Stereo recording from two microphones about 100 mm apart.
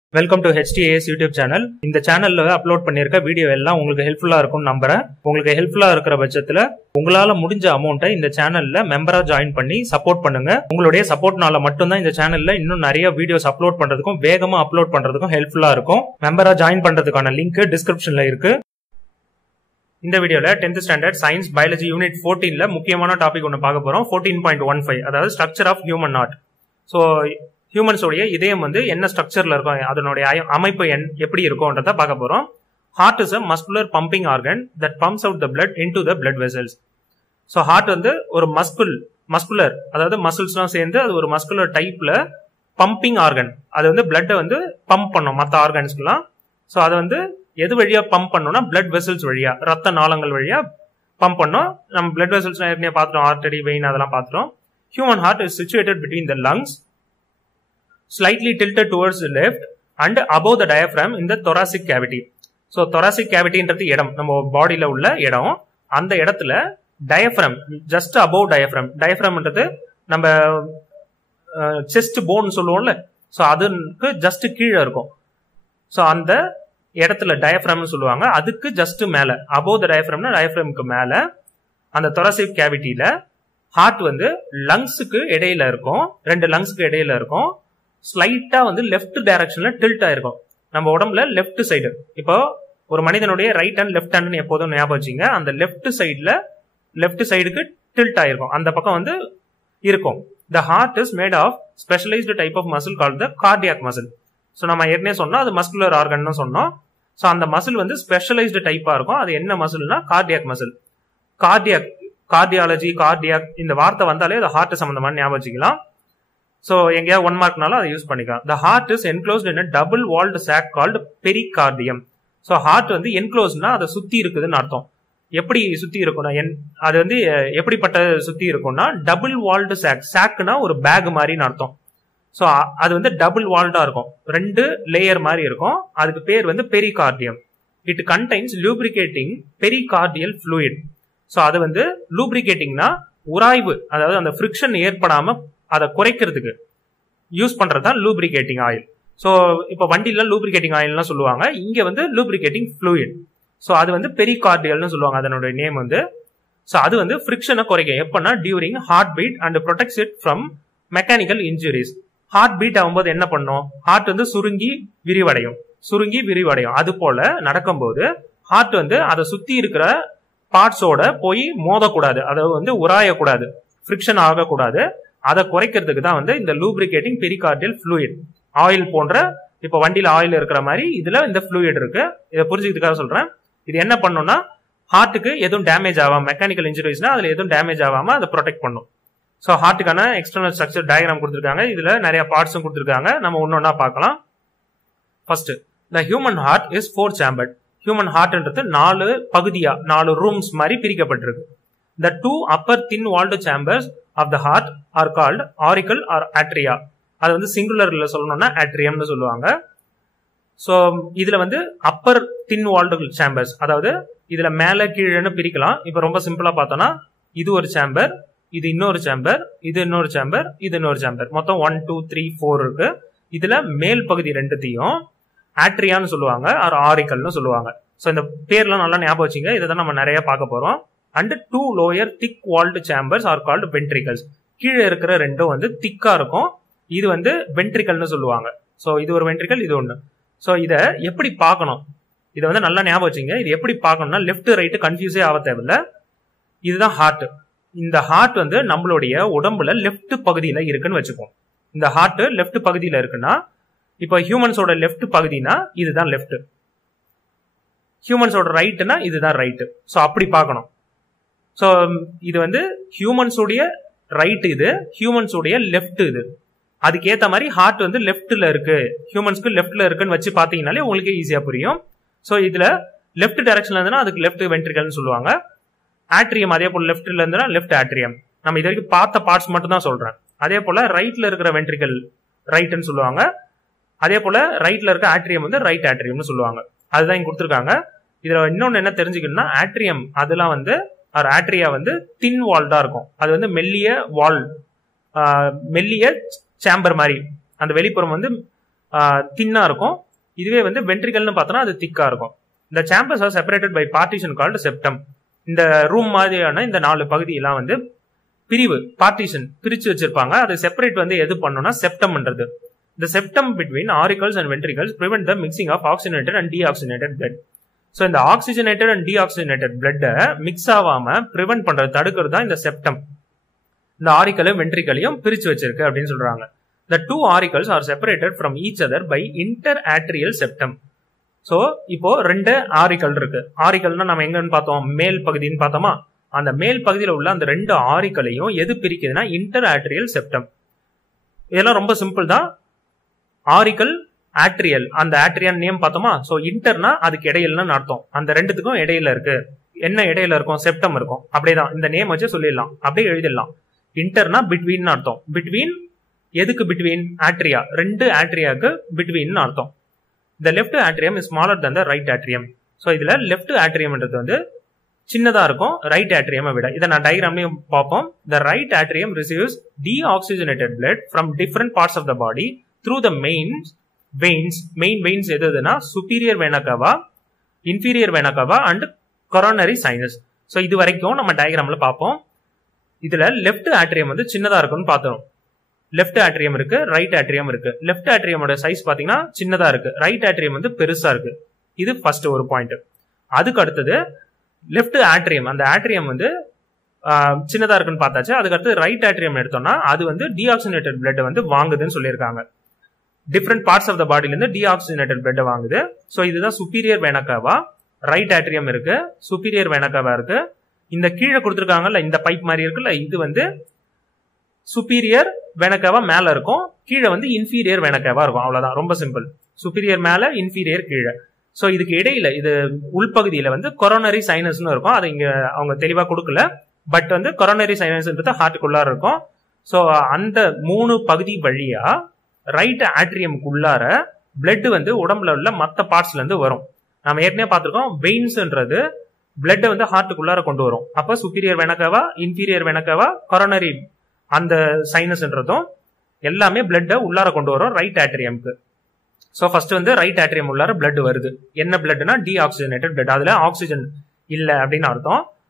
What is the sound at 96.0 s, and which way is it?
A man's voice, 10° right (ahead or behind).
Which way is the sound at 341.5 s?
10° right (ahead or behind).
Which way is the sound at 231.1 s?
25° right (ahead or behind).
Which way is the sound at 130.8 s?
10° right (ahead or behind).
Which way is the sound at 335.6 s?
15° right (ahead or behind).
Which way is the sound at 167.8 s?
15° right (ahead or behind).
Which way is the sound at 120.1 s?
15° right (ahead or behind).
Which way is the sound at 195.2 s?
10° right (ahead or behind).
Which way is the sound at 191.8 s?
10° right (ahead or behind).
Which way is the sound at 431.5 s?
10° right (ahead or behind).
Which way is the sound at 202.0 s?
15° right (ahead or behind).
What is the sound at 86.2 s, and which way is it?
A man's voice, 5° right (ahead or behind).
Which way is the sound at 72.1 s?
15° right (ahead or behind).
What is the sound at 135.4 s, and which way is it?
A man's voice, 20° right (ahead or behind).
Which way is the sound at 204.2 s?
15° right (ahead or behind).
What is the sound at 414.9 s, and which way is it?
A man's voice, 15° right (ahead or behind).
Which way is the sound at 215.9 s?
10° right (ahead or behind).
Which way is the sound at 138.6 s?
15° right (ahead or behind).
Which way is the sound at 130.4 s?
25° right (ahead or behind).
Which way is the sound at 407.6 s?
10° right (ahead or behind).